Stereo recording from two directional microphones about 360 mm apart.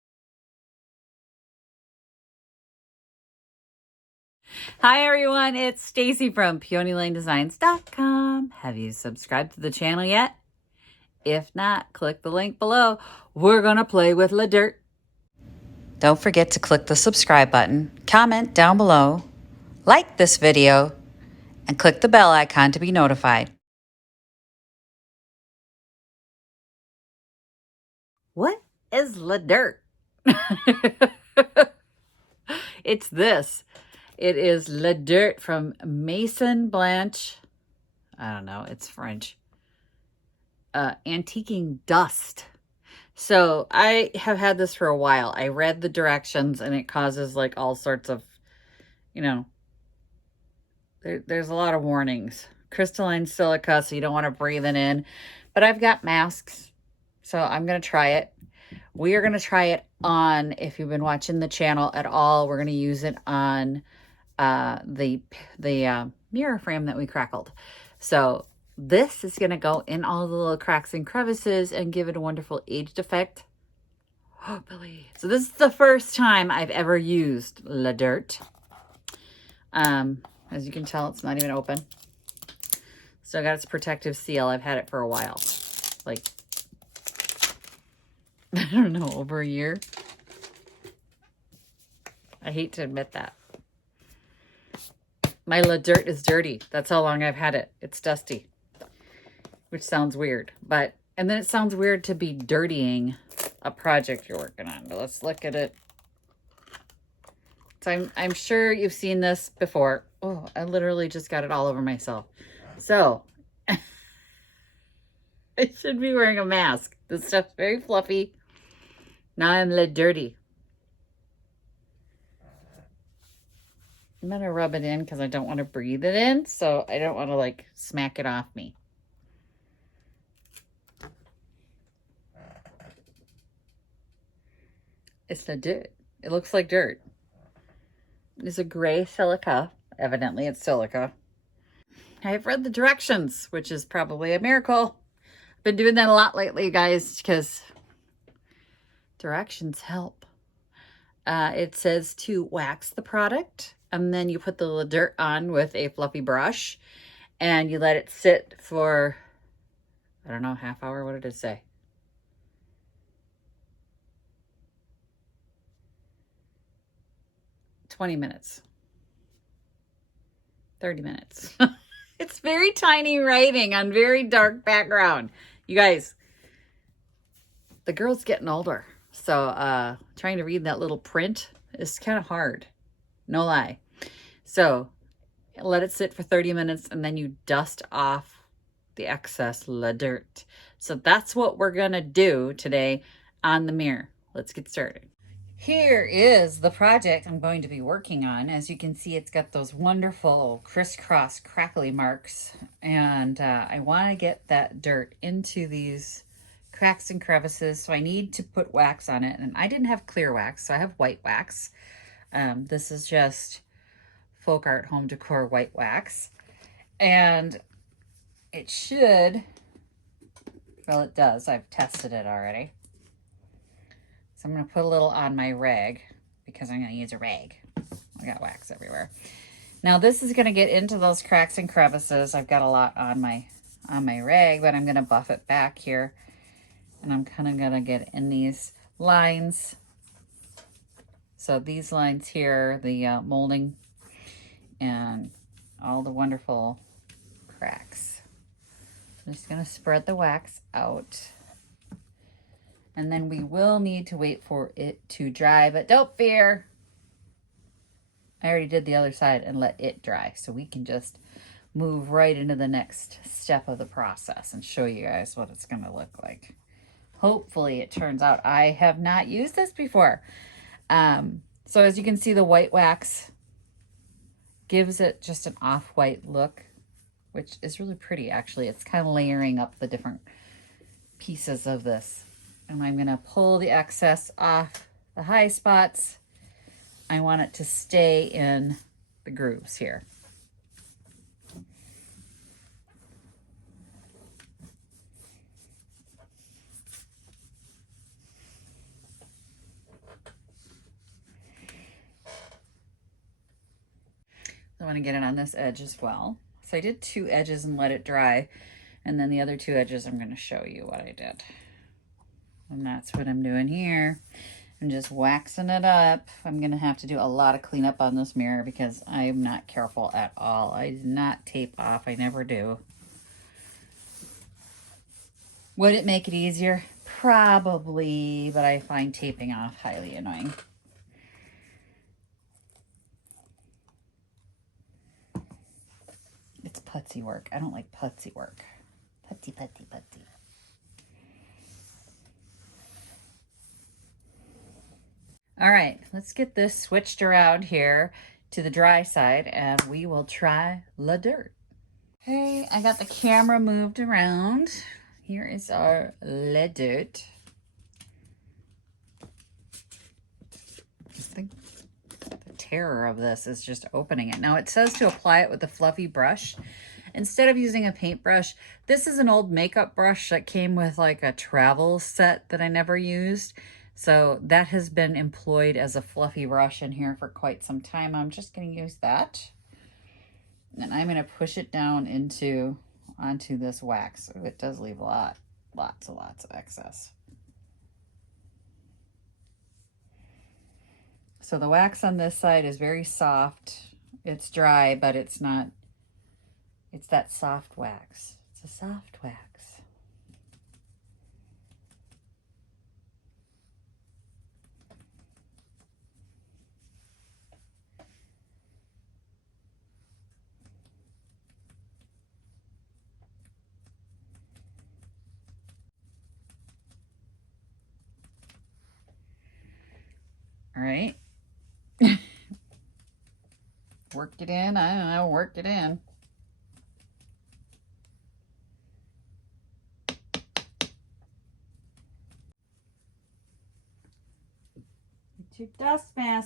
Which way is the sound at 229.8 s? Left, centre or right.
Right.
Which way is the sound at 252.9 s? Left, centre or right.
Right.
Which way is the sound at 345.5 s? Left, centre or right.
Right.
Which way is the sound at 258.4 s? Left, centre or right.
Right.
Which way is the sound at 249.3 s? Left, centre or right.
Right.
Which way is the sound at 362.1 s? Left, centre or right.
Centre.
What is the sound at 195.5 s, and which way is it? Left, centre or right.
A woman's voice, right.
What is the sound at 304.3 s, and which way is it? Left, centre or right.
Speech, right.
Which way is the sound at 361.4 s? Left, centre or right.
Right.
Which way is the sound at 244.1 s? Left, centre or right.
Right.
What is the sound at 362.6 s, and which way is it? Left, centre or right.
Speech, right.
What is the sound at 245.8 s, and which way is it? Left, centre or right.
Speech, right.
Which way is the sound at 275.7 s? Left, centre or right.
Right.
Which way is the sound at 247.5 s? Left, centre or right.
Right.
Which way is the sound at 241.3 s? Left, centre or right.
Right.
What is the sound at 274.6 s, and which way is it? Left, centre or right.
Speech, right.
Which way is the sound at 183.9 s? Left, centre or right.
Centre.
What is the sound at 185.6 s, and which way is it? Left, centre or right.
Speech, centre.